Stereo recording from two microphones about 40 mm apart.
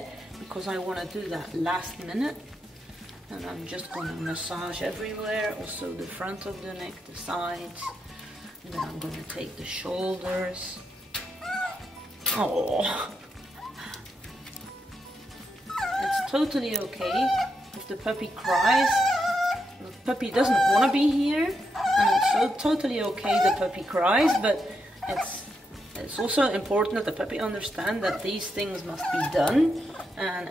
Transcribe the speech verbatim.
because I want to do that last minute. And I'm just going to massage everywhere, also the front of the neck, the sides. And then I'm going to take the shoulders. Oh, it's totally okay if the puppy cries. The puppy doesn't want to be here, and it's so totally okay the puppy cries, but it's it's also important that the puppy understand that these things must be done, and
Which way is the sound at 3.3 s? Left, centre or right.
Centre.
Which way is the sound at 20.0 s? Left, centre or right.
Centre.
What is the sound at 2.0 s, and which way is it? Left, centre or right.
Speech, centre.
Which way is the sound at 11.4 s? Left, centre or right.
Centre.